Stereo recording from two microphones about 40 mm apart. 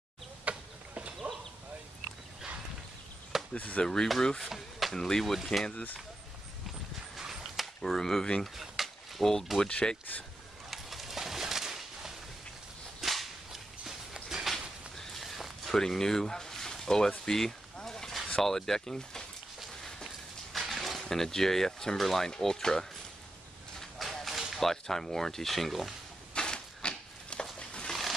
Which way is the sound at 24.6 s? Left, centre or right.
Centre.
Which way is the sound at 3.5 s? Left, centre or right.
Left.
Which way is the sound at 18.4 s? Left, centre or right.
Centre.